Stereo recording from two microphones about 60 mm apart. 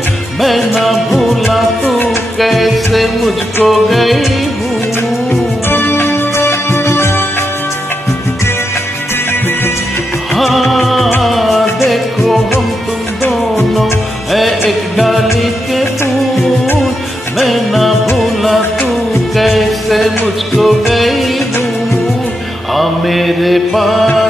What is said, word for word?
मैं ना भूला तू कैसे मुझको गई भूल। हाँ देखो हम तुम दोनों है एक डाली के फूल, मैं ना भूला तू कैसे मुझको गई भूल। आ मेरे पास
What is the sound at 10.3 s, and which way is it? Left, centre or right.
Music, centre.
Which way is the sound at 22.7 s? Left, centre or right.
Centre.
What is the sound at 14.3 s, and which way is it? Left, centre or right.
Music, centre.